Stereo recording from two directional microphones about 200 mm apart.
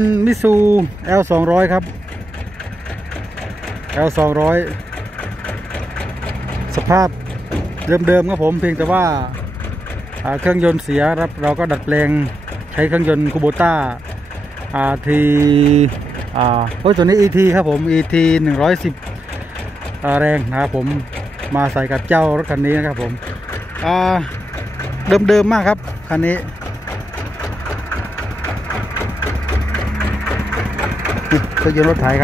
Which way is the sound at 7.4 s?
5° left (ahead or behind).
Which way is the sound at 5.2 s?
5° left (ahead or behind).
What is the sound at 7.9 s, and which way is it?
Speech, 10° right (ahead or behind).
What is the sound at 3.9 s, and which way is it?
Speech, 10° right (ahead or behind).